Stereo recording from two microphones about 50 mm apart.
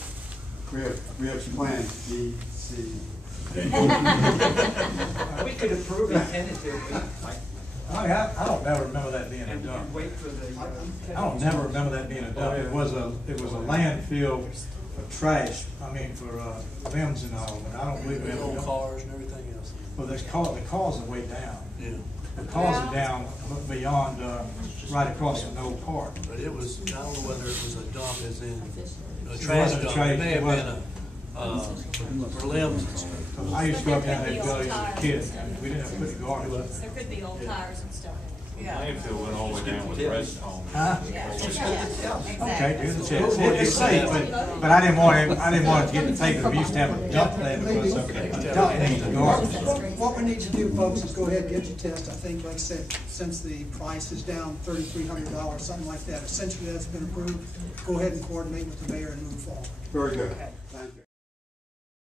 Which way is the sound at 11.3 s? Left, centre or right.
Centre.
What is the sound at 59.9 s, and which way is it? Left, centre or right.
A man's voice, left.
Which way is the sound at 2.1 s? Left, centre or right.
Centre.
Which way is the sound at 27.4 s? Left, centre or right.
Right.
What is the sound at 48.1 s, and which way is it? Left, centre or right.
A man's voice, centre.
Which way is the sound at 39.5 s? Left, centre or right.
Right.